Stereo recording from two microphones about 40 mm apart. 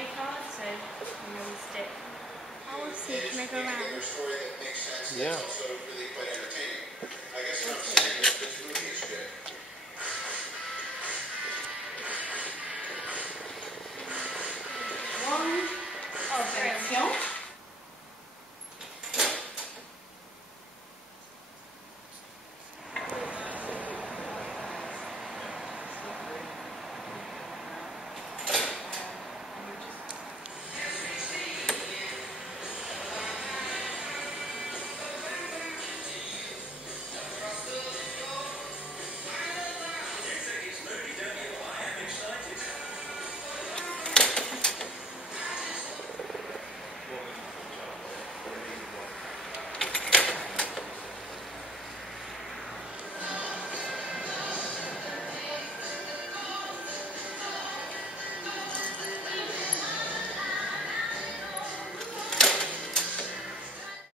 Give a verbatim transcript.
card, so you know, we stick. I want to see, can I go around? Yeah. One, attention.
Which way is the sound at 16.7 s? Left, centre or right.
Left.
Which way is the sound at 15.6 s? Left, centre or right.
Right.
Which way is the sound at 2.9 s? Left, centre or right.
Right.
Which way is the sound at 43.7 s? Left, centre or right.
Centre.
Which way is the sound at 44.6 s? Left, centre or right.
Centre.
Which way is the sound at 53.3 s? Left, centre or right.
Right.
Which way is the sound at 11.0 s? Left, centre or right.
Right.